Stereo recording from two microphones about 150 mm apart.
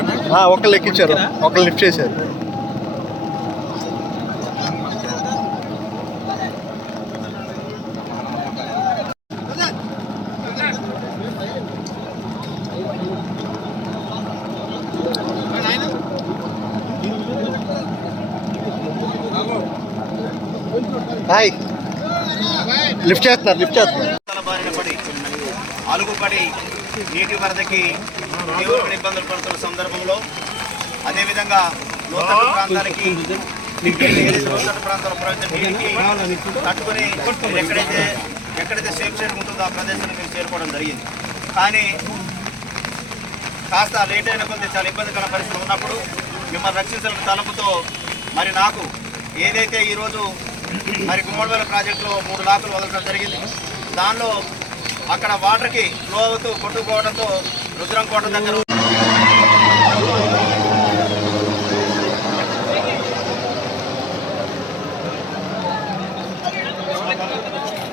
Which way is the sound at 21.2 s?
5° left (ahead or behind).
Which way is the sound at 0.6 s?
5° left (ahead or behind).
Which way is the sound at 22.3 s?
35° left (ahead or behind).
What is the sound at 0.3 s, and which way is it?
Speech, 20° left (ahead or behind).